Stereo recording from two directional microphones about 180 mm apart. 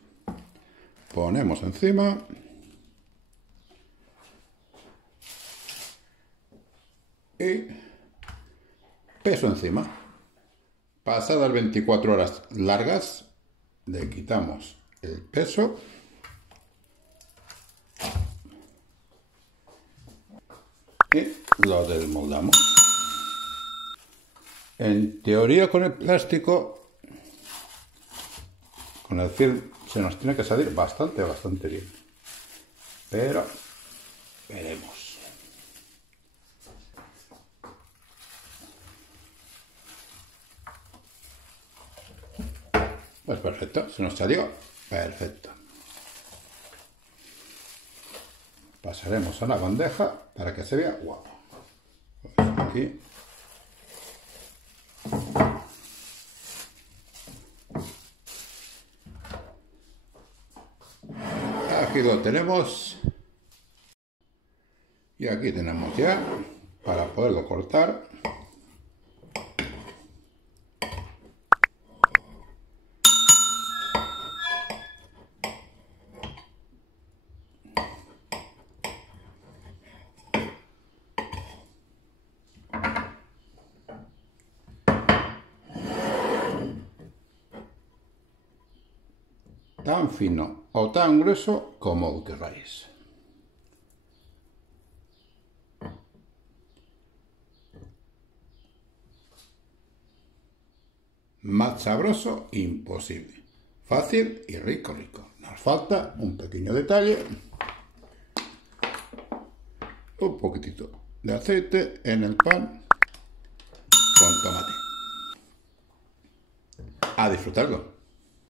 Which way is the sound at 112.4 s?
Centre (ahead or behind).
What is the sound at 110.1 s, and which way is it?
Speech, 50° right (ahead or behind).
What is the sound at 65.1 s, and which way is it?
Speech, 45° right (ahead or behind).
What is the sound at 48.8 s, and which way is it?
Speech, 35° right (ahead or behind).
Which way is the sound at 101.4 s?
40° right (ahead or behind).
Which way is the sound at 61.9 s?
45° right (ahead or behind).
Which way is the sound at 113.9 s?
Centre (ahead or behind).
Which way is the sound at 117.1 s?
45° right (ahead or behind).